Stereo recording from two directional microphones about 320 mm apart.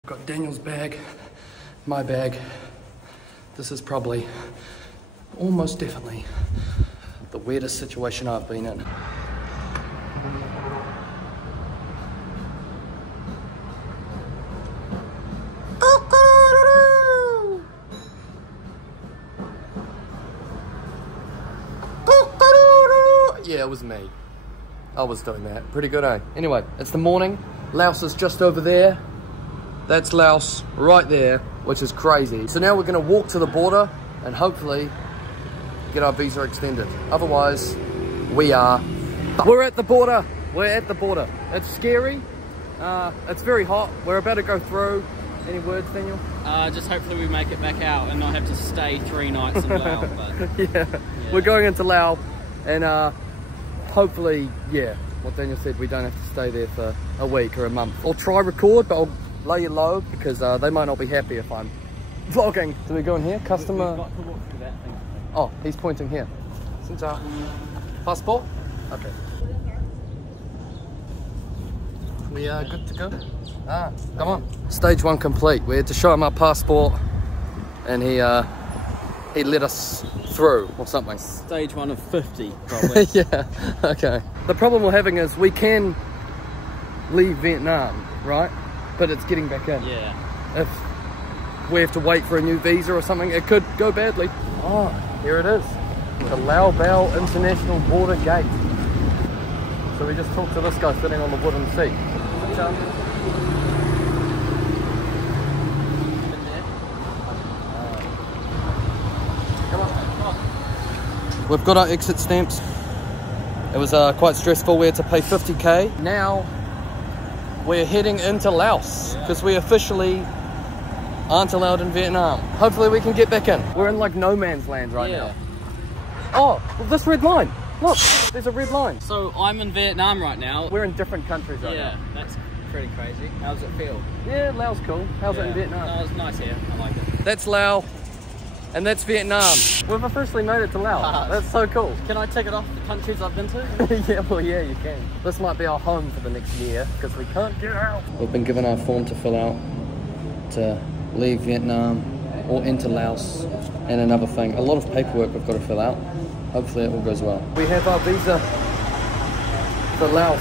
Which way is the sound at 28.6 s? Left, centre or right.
Centre.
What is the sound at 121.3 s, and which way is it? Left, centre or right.
Speech, centre.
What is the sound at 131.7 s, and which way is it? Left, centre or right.
Speech, centre.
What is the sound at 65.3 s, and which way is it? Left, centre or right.
Speech, centre.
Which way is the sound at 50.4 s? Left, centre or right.
Centre.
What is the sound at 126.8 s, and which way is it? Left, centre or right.
Speech, centre.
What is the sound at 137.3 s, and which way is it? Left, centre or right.
Speech, centre.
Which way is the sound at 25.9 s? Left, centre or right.
Centre.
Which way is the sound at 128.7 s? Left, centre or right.
Centre.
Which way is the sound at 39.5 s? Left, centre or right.
Centre.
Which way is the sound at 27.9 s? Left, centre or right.
Centre.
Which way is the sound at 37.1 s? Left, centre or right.
Centre.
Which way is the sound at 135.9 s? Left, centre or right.
Centre.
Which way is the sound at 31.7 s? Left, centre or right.
Centre.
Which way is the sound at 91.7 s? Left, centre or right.
Centre.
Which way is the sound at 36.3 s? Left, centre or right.
Centre.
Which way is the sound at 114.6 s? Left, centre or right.
Centre.